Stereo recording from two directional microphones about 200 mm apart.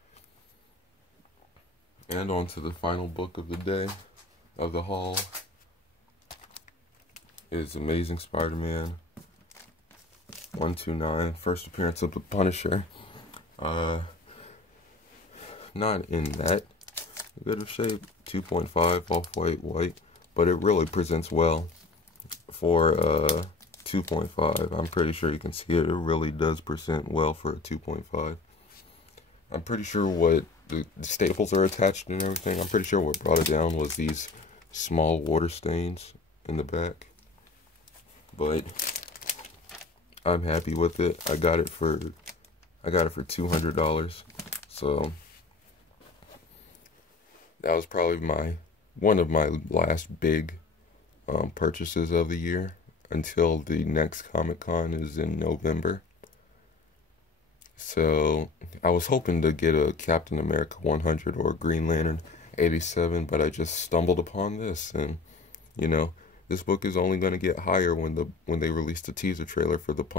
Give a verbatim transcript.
And on to the final book of the day, of the haul, is Amazing Spider-Man one two nine, first appearance of the Punisher. Uh, not in that good of shape, two point five, off-white, white, but it really presents well for uh, two point five. I'm pretty sure you can see it. It really does present well for a two point five. I'm pretty sure what the, the staples are attached and everything. I'm pretty sure what brought it down was these small water stains in the back. But I'm happy with it. I got it for I got it for two hundred dollars. So that was probably my one of my last big um, purchases of the year until the next Comic-Con is in November. So I was hoping to get a Captain America one hundred or a Green Lantern eighty-seven, but I just stumbled upon this, and you know, this book is only going to get higher when the when they release the teaser trailer for the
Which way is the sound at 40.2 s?
30° left (ahead or behind).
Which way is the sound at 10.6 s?
30° left (ahead or behind).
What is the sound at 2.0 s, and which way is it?
Speech, 30° left (ahead or behind).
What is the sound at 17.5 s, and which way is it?
Speech, 30° left (ahead or behind).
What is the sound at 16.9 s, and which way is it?
Crumpling, 15° left (ahead or behind).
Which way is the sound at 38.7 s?
45° left (ahead or behind).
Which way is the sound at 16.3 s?
35° left (ahead or behind).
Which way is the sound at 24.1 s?
25° left (ahead or behind).